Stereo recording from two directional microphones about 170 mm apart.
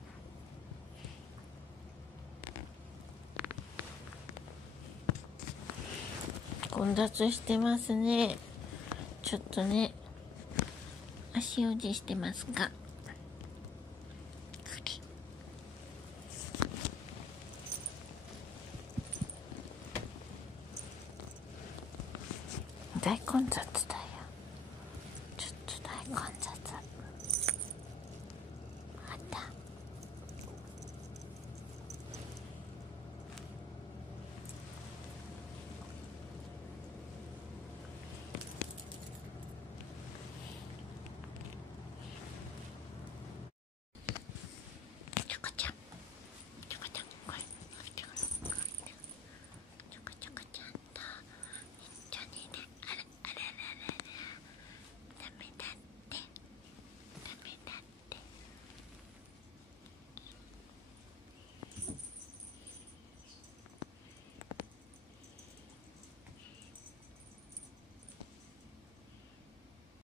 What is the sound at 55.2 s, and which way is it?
Whispering, 15° left (ahead or behind).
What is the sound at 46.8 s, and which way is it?
Dog, 15° left (ahead or behind).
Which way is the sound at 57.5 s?
20° left (ahead or behind).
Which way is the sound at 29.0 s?
5° right (ahead or behind).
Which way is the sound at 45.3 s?
10° left (ahead or behind).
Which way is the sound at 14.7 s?
Centre (ahead or behind).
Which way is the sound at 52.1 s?
10° left (ahead or behind).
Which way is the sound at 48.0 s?
20° left (ahead or behind).